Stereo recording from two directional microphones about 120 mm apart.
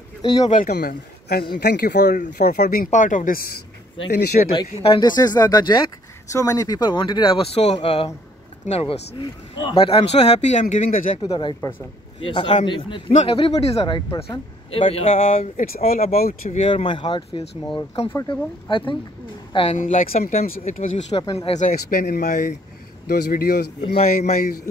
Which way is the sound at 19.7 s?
80° left.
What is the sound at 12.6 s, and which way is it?
Speech, 45° left (ahead or behind).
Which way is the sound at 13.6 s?
55° left (ahead or behind).